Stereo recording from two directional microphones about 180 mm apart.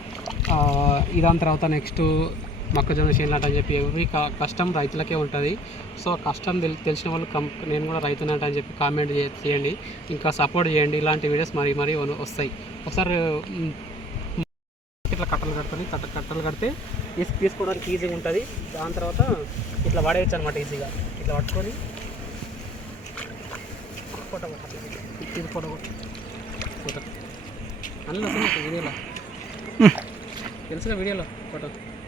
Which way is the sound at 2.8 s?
50° left (ahead or behind).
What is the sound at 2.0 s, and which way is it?
Speech, 30° left (ahead or behind).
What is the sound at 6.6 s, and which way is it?
Speech, 35° left (ahead or behind).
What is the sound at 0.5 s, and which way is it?
Speech, 35° left (ahead or behind).